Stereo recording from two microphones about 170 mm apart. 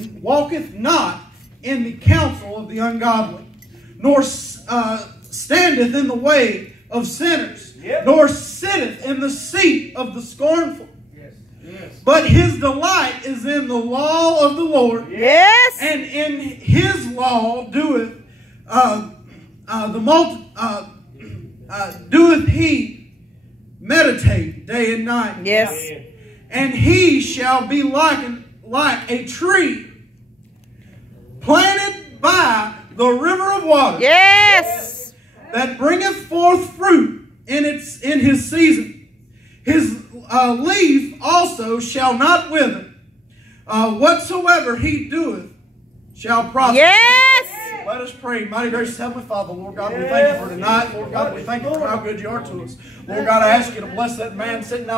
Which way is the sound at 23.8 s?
15° right (ahead or behind).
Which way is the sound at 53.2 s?
15° right (ahead or behind).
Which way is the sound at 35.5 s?
15° right (ahead or behind).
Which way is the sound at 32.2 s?
15° right (ahead or behind).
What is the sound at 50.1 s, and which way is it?
A man's voice, 20° right (ahead or behind).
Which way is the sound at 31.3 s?
15° right (ahead or behind).